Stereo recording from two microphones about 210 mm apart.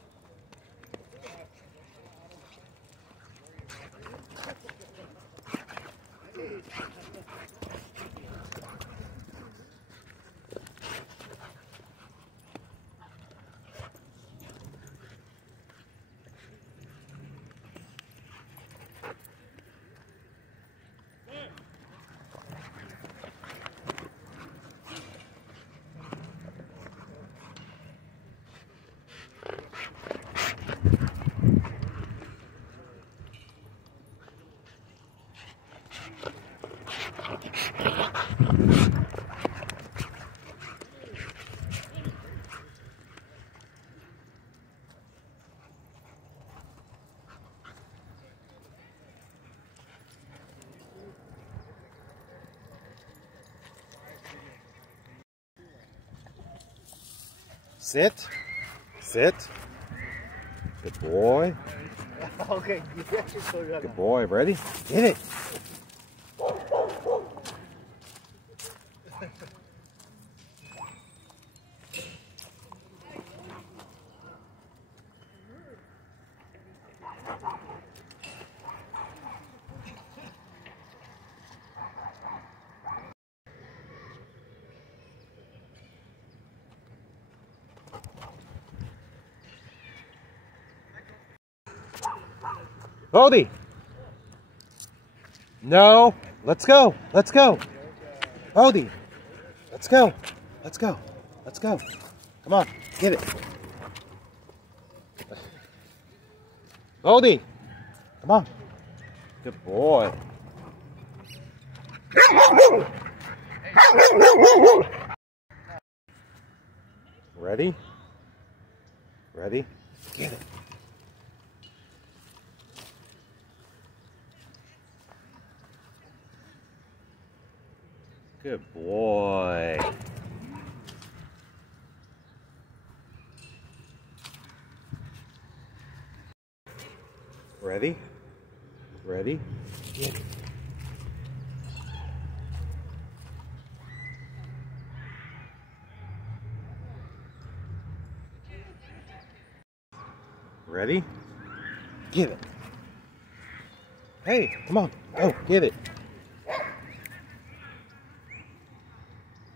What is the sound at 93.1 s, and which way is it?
Speech, 10° left (ahead or behind).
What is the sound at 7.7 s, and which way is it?
Dog, 35° right (ahead or behind).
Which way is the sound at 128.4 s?
5° left (ahead or behind).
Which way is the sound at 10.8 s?
40° left (ahead or behind).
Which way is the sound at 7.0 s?
10° right (ahead or behind).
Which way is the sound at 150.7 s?
15° left (ahead or behind).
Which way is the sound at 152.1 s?
20° left (ahead or behind).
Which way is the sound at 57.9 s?
15° left (ahead or behind).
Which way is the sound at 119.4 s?
15° left (ahead or behind).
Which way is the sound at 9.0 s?
15° right (ahead or behind).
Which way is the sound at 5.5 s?
5° right (ahead or behind).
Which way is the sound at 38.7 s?
5° left (ahead or behind).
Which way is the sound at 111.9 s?
50° right (ahead or behind).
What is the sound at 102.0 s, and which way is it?
Zipper, 20° left (ahead or behind).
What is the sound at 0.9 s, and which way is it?
Clip-clop, 5° right (ahead or behind).